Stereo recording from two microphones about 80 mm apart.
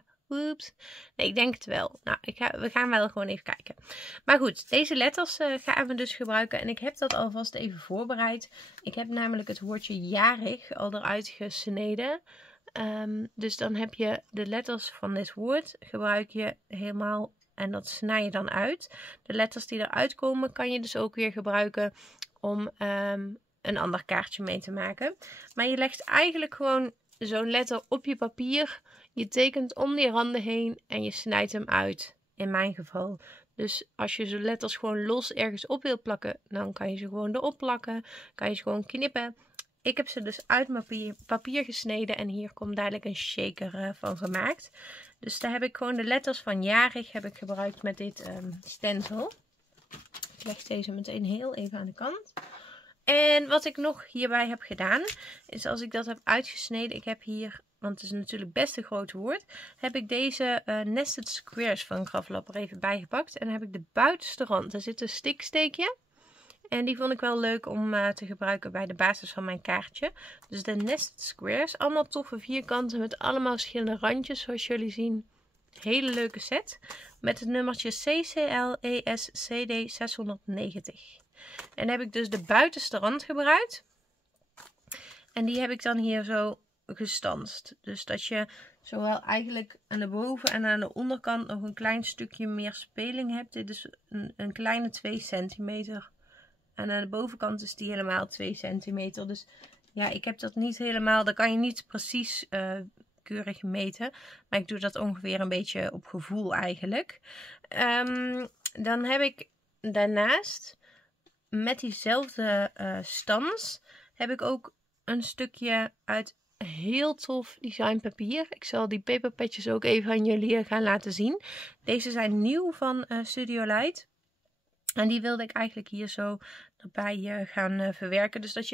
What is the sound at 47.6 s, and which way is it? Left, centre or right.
Speech, left.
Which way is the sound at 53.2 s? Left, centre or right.
Centre.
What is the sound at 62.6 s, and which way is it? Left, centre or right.
Speech, centre.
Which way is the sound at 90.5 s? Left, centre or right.
Centre.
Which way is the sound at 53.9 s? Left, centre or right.
Centre.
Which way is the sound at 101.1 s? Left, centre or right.
Centre.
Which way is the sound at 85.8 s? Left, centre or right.
Centre.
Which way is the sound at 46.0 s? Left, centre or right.
Centre.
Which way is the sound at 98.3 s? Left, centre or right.
Left.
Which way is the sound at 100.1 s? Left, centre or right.
Left.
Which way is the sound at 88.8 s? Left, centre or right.
Left.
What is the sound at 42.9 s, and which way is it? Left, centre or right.
Speech, centre.